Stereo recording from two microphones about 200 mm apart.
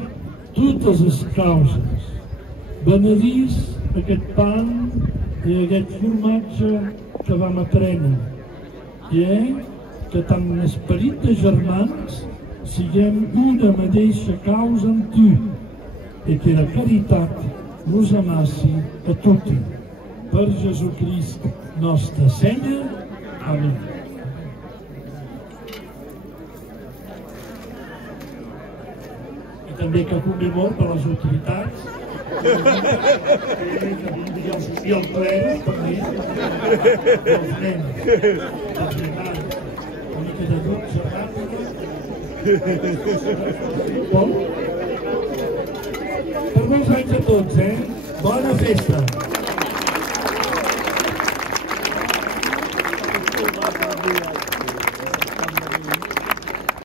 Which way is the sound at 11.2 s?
30° left (ahead or behind).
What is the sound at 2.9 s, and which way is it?
A man's voice, 30° left (ahead or behind).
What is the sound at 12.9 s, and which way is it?
A man's voice, 30° left (ahead or behind).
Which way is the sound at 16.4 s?
30° left (ahead or behind).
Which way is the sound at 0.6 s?
30° left (ahead or behind).